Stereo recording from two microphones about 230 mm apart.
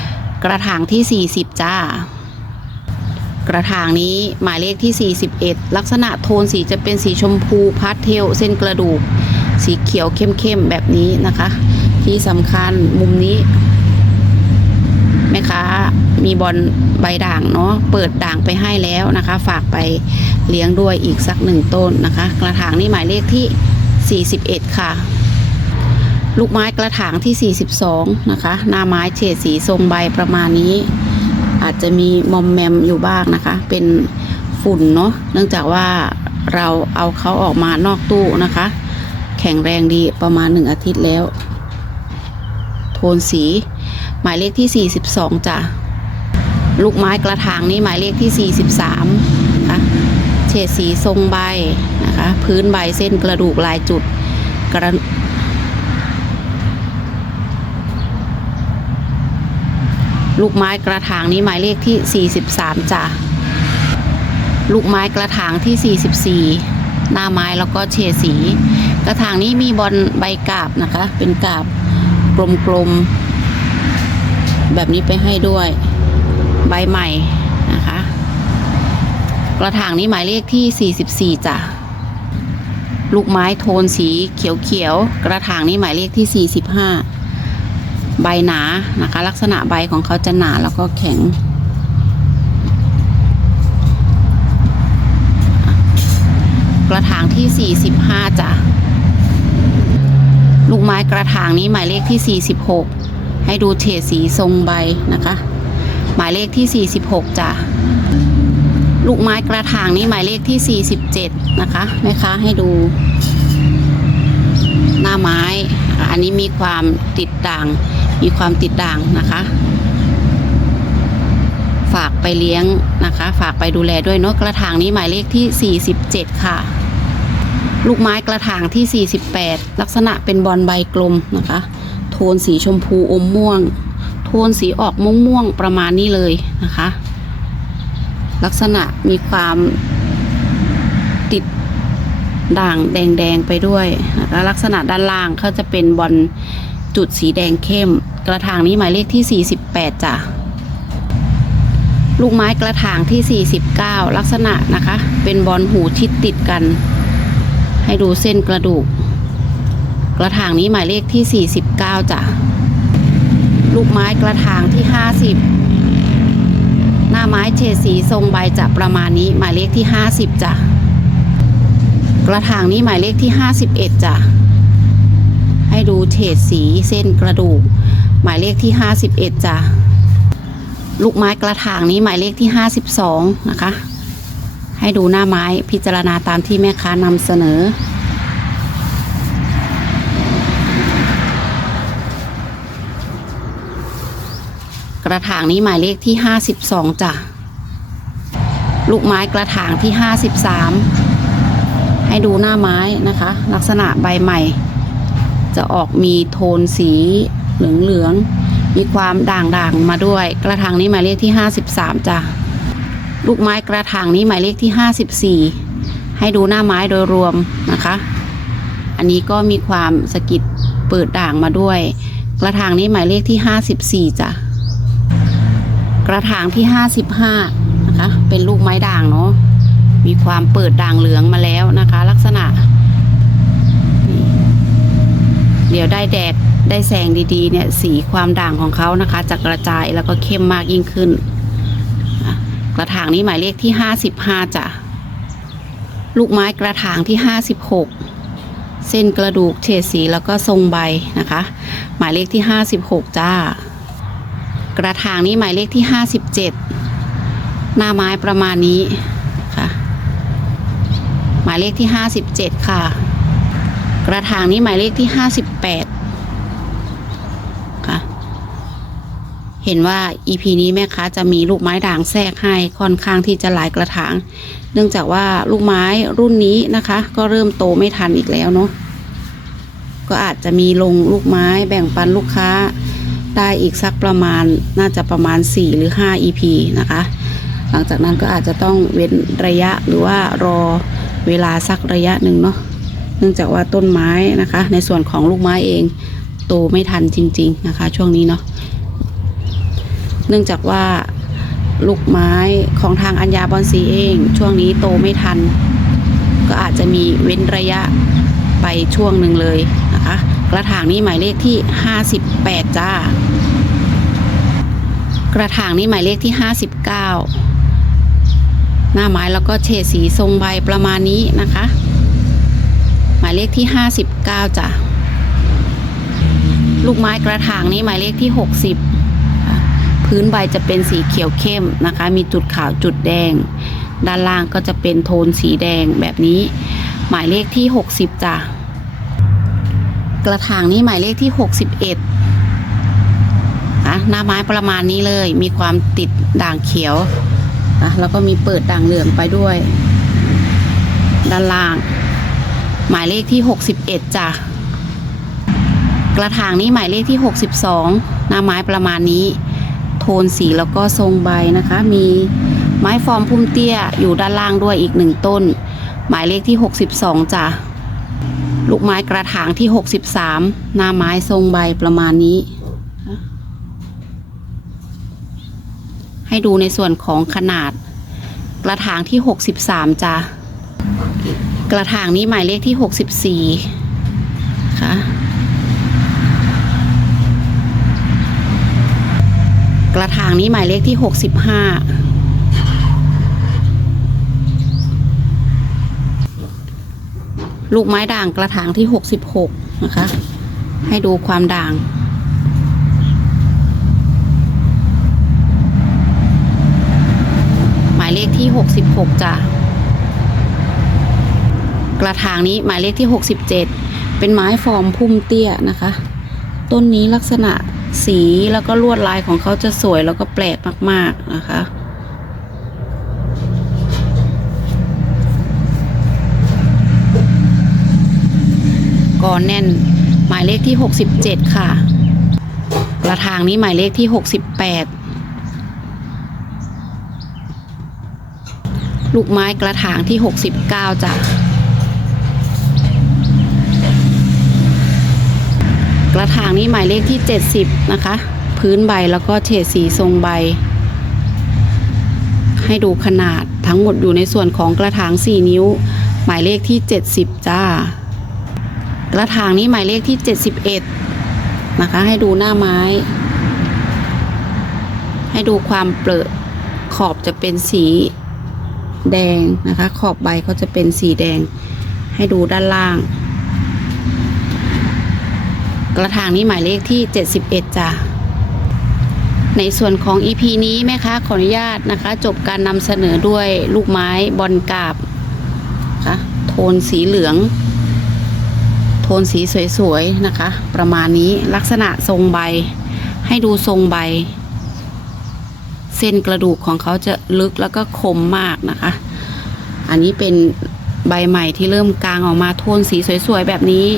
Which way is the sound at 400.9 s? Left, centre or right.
Centre.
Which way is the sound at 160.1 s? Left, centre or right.
Centre.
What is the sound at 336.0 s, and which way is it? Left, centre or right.
Speech, centre.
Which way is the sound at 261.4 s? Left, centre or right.
Centre.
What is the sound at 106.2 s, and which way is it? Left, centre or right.
Speech, centre.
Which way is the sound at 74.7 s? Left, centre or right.
Right.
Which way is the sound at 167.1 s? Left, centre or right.
Centre.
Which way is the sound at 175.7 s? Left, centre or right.
Centre.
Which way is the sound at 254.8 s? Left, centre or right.
Centre.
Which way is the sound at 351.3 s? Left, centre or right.
Centre.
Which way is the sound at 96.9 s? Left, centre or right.
Centre.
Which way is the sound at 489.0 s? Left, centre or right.
Centre.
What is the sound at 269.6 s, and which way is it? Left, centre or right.
Speech, centre.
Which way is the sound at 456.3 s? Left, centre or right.
Centre.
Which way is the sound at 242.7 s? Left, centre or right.
Centre.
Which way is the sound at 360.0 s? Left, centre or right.
Centre.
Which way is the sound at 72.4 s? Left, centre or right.
Centre.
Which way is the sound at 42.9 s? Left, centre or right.
Centre.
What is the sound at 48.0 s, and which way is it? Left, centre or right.
Speech, centre.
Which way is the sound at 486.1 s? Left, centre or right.
Centre.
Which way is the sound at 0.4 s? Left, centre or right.
Centre.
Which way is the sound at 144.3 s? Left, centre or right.
Centre.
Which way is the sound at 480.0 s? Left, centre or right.
Centre.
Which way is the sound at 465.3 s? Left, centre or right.
Centre.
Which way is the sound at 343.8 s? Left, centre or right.
Centre.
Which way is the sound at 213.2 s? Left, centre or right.
Centre.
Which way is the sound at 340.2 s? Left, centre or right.
Centre.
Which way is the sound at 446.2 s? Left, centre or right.
Centre.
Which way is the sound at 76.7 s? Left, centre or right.
Centre.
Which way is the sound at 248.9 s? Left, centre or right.
Centre.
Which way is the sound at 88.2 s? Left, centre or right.
Centre.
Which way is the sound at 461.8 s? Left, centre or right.
Centre.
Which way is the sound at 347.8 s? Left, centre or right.
Centre.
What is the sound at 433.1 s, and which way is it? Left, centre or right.
Speech, centre.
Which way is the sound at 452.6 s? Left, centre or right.
Centre.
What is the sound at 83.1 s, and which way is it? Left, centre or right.
Speech, centre.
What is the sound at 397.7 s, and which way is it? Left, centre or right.
Speech, centre.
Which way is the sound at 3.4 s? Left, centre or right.
Centre.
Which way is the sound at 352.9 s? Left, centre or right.
Centre.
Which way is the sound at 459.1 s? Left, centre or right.
Centre.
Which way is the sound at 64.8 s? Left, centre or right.
Centre.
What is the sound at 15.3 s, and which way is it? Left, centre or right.
Speech, centre.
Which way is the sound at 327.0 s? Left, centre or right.
Centre.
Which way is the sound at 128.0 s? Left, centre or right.
Centre.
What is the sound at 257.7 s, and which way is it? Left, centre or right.
A woman's voice, centre.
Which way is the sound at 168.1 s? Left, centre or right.
Centre.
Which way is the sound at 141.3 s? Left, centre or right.
Centre.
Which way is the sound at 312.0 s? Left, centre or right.
Centre.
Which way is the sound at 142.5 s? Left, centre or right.
Centre.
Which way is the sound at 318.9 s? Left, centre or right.
Centre.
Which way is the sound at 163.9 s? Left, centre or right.
Centre.